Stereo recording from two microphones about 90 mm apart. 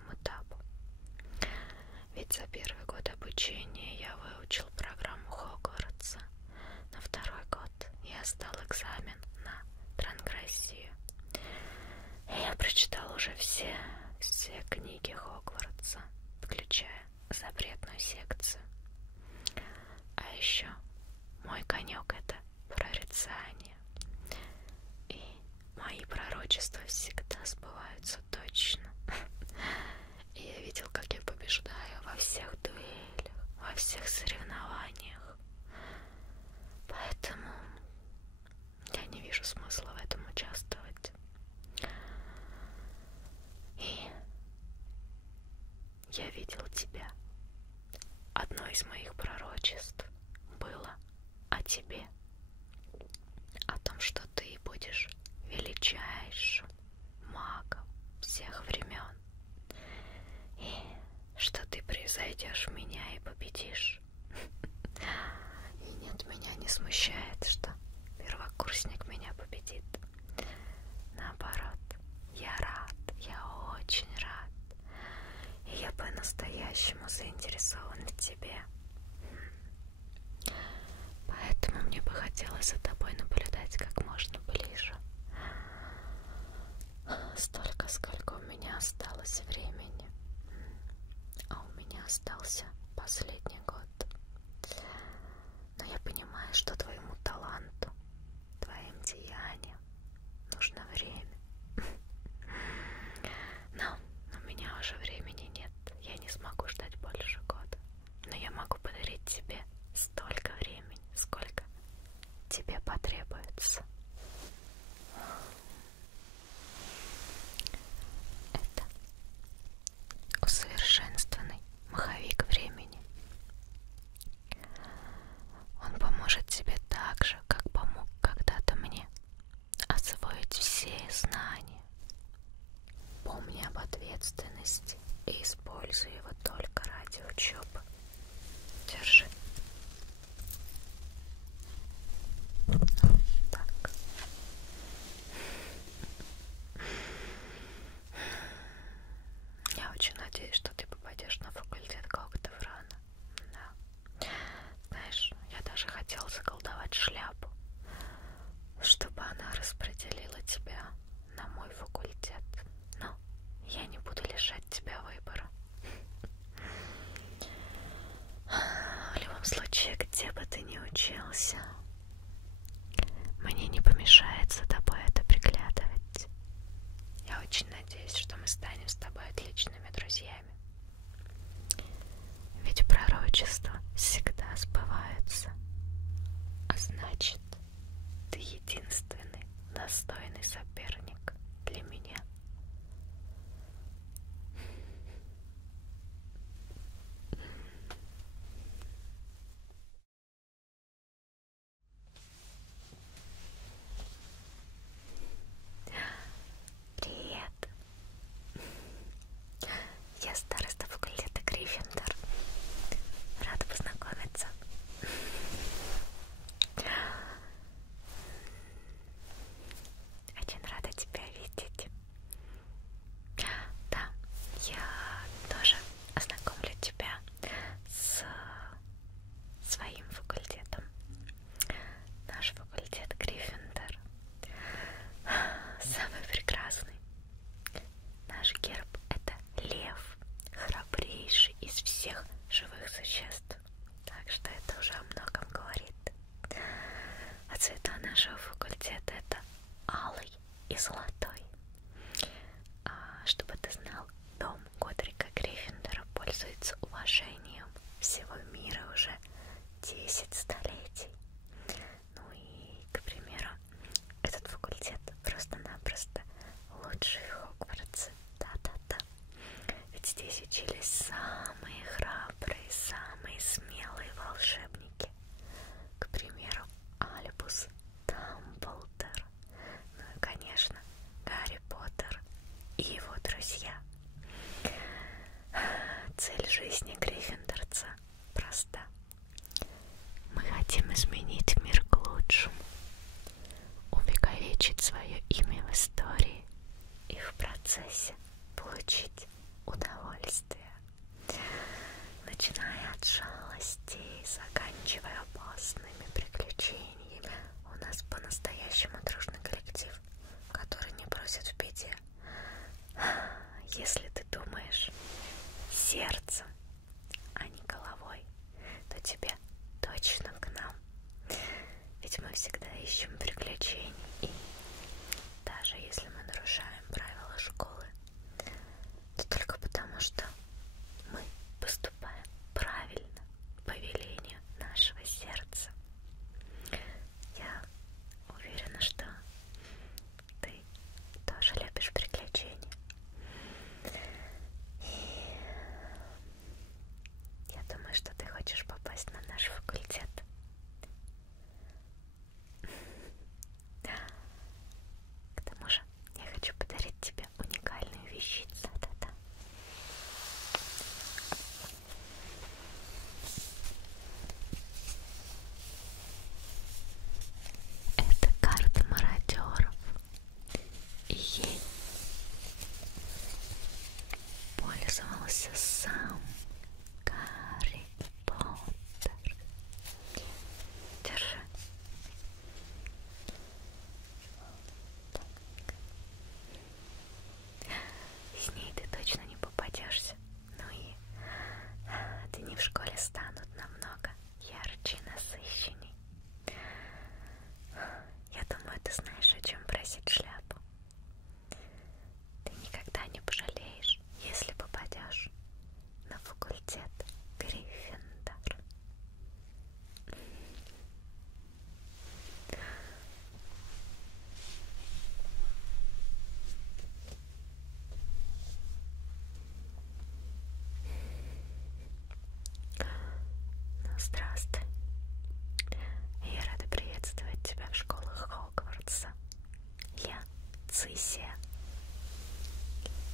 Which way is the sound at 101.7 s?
30° left (ahead or behind).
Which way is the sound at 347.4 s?
30° left (ahead or behind).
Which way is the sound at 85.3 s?
20° left (ahead or behind).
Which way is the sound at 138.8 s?
5° left (ahead or behind).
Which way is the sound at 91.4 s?
45° left (ahead or behind).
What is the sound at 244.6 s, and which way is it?
Whispering, 40° left (ahead or behind).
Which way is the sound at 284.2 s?
20° left (ahead or behind).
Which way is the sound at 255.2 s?
5° left (ahead or behind).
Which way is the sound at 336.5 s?
15° left (ahead or behind).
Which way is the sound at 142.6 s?
40° left (ahead or behind).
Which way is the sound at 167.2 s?
90° right.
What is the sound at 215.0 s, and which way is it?
Snort, 30° left (ahead or behind).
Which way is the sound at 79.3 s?
25° right (ahead or behind).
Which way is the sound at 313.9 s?
25° left (ahead or behind).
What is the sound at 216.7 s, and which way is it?
Whispering, 25° left (ahead or behind).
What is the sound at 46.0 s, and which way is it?
Whispering, 15° left (ahead or behind).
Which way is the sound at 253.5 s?
15° right (ahead or behind).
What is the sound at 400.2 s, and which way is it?
Whispering, 20° left (ahead or behind).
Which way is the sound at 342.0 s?
25° left (ahead or behind).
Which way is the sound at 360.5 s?
50° left (ahead or behind).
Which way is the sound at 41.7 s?
10° left (ahead or behind).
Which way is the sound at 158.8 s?
25° left (ahead or behind).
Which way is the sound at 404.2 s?
25° left (ahead or behind).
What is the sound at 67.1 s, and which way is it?
Speech, 15° left (ahead or behind).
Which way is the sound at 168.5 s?
45° right (ahead or behind).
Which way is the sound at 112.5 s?
30° right (ahead or behind).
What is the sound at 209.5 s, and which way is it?
Whispering, 35° left (ahead or behind).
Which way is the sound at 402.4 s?
10° left (ahead or behind).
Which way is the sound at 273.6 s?
20° left (ahead or behind).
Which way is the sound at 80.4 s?
60° right (ahead or behind).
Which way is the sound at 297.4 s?
15° left (ahead or behind).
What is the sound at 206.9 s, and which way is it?
Whispering, 30° right (ahead or behind).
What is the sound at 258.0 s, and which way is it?
Whispering, 30° left (ahead or behind).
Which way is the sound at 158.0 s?
25° left (ahead or behind).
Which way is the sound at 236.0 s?
10° left (ahead or behind).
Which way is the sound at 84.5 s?
80° right.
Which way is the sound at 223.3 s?
15° left (ahead or behind).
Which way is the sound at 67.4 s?
35° left (ahead or behind).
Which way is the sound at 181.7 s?
60° right (ahead or behind).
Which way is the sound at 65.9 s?
50° right (ahead or behind).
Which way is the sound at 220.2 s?
15° left (ahead or behind).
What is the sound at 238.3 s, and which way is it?
Whispering, 15° left (ahead or behind).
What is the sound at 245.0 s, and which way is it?
Whispering, 25° left (ahead or behind).